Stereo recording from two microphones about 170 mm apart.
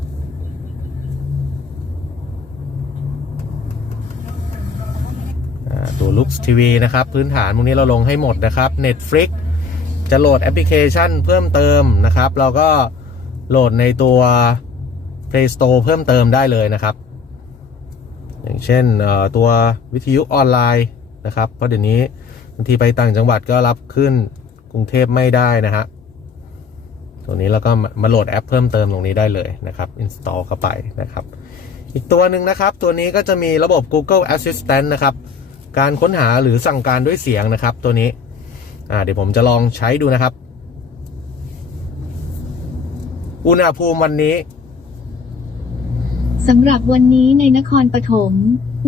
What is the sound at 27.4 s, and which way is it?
Speech, 65° left (ahead or behind).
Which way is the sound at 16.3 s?
60° left (ahead or behind).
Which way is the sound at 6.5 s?
65° left (ahead or behind).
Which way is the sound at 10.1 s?
65° left (ahead or behind).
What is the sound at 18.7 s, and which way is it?
Speech, 65° left (ahead or behind).